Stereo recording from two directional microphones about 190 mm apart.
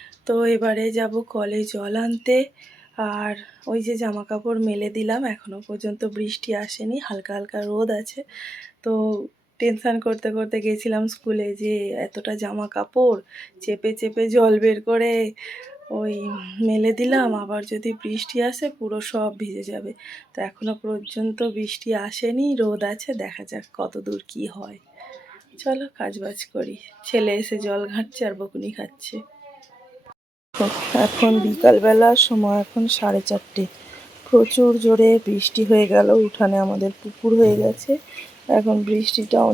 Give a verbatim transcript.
তো এবারে যাব কলে জল আনতে। আর ওই যে জামা কাপড় মেলে দিলাম, এখনও পর্যন্ত বৃষ্টি আসেনি, হালকা হালকা রোদ আছে। তো টেনশান করতে করতে গেছিলাম স্কুলে যে এতটা জামা কাপড় চেপে চেপে জল বের করে ওই মেলে দিলাম, আবার যদি বৃষ্টি আসে পুরো সব ভিজে যাবে। তো এখনও পর্যন্ত বৃষ্টি আসেনি, রোদ আছে, দেখা যাক কত দূর কী হয়। চলো কাজবাজ করি। ছেলে এসে জল ঘাঁটছে আর বকুনি খাচ্ছে। এখন বিকালবেলার সময়, এখন সাড়ে চারটে। প্রচুর জোরে বৃষ্টি হয়ে গেল, উঠানে আমাদের পুকুর হয়ে গেছে। এখন বৃষ্টিটা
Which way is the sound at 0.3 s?
Centre (ahead or behind).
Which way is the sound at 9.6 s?
Centre (ahead or behind).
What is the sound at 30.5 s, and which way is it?
Speech, 5° right (ahead or behind).